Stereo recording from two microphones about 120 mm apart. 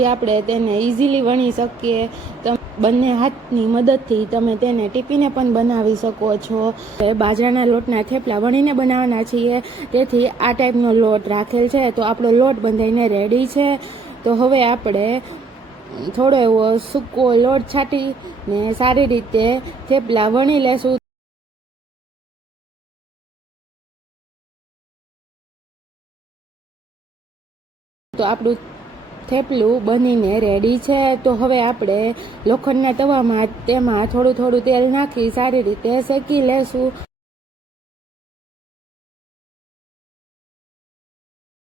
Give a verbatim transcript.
આપણે તેને ઇઝીલી વણી શકીએ. તમે બંને હાથની મદદથી તમે તેને ટીપીને પણ બનાવી શકો છો. બાજરાના લોટના થેપલા વણીને બનાવવાના છીએ, તેથી આ ટાઈપનો લોટ રાખેલ છે. તો આપણો લોટ બંધાઈને રેડી છે. તો હવે આપણે થોડો એવો સૂકો લોટ છાંટીને સારી રીતે થેપલા વણી લેશું. તો આપણું થેપલું બનીને રેડી છે. તો હવે આપણે લોખંડના તવામાં તેમાં થોડું થોડું તેલ નાખી સારી રીતે શેકી લેશું.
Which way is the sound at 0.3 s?
60° right (ahead or behind).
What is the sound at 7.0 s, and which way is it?
Speech, 45° right (ahead or behind).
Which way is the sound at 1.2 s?
50° right (ahead or behind).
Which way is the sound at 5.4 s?
30° right (ahead or behind).